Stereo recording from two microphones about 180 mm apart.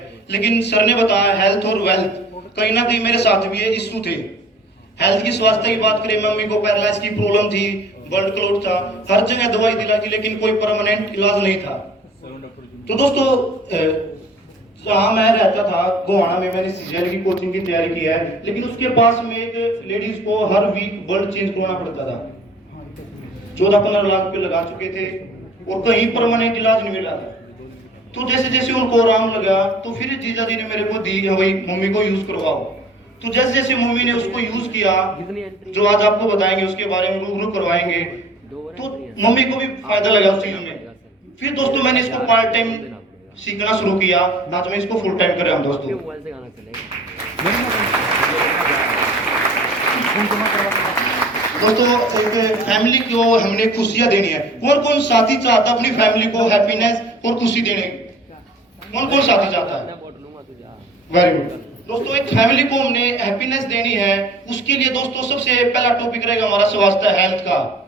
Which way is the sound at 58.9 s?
90° left.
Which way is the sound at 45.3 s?
90° left.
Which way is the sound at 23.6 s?
90° left.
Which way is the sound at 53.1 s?
45° left (ahead or behind).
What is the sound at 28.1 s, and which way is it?
A man's voice, 90° left.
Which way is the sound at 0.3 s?
70° left (ahead or behind).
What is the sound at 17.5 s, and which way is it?
A man's voice, 90° left.